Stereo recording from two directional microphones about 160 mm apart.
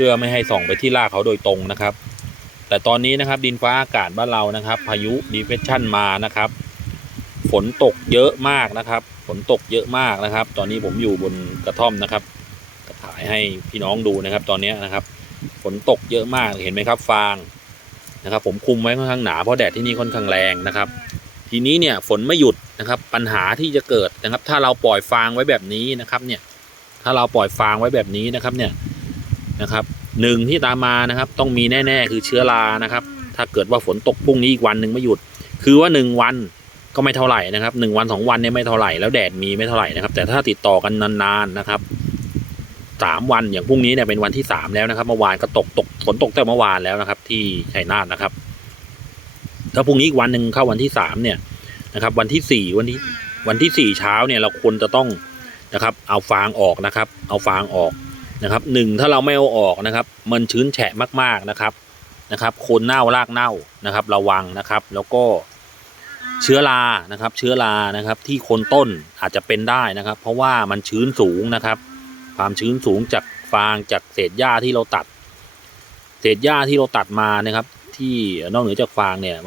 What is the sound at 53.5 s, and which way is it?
Speech, centre (ahead or behind).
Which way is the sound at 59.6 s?
5° right (ahead or behind).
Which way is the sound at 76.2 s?
Centre (ahead or behind).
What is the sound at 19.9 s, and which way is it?
Speech, 5° left (ahead or behind).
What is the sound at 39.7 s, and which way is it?
Speech, centre (ahead or behind).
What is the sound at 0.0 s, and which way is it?
Speech, 5° left (ahead or behind).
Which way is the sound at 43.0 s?
Centre (ahead or behind).